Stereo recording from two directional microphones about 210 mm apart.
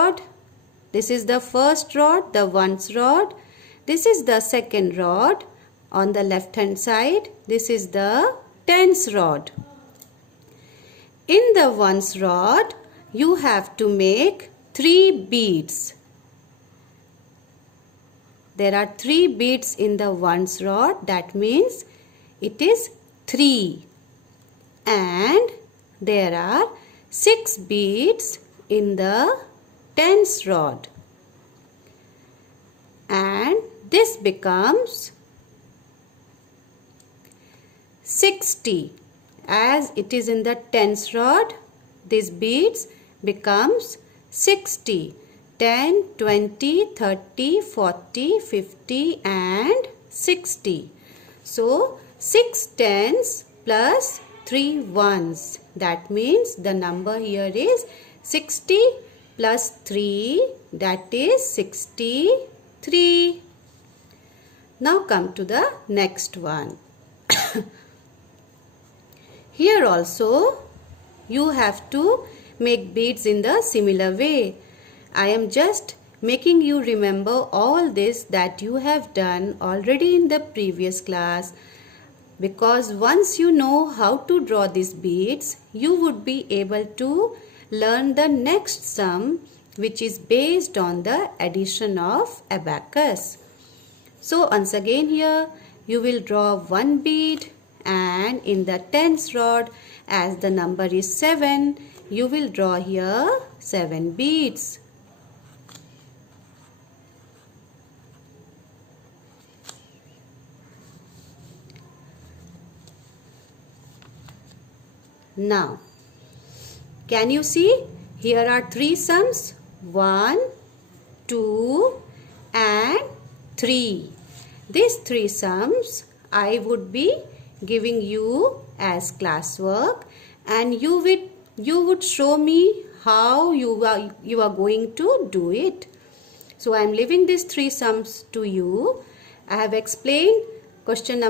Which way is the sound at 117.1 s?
50° left (ahead or behind).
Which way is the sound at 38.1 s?
45° left (ahead or behind).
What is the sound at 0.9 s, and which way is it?
Speech, 50° left (ahead or behind).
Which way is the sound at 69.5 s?
50° left (ahead or behind).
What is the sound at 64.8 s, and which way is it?
A woman's voice, 45° left (ahead or behind).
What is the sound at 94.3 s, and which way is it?
A woman's voice, 50° left (ahead or behind).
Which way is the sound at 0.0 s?
50° left (ahead or behind).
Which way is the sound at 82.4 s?
50° left (ahead or behind).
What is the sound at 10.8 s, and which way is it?
A woman's voice, 45° left (ahead or behind).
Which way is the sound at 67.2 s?
50° left (ahead or behind).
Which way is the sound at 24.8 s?
50° left (ahead or behind).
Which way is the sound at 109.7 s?
5° left (ahead or behind).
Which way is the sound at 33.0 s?
50° left (ahead or behind).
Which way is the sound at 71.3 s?
50° left (ahead or behind).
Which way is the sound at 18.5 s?
50° left (ahead or behind).